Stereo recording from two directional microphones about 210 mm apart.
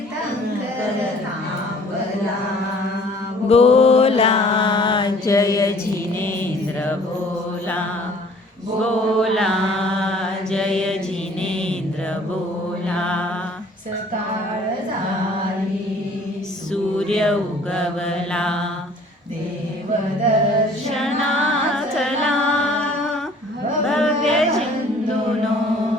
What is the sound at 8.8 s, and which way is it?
Mantra, centre (ahead or behind).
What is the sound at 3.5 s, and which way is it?
Mantra, 30° left (ahead or behind).